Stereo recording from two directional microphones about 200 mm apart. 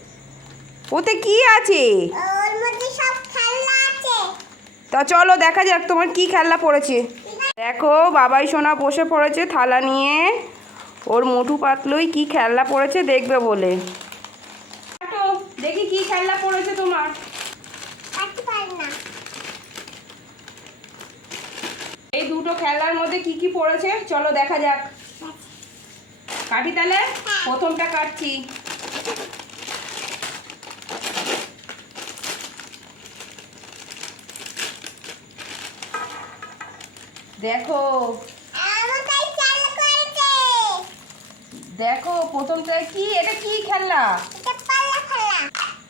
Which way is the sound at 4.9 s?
5° right (ahead or behind).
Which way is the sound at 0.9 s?
5° left (ahead or behind).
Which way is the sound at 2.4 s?
20° right (ahead or behind).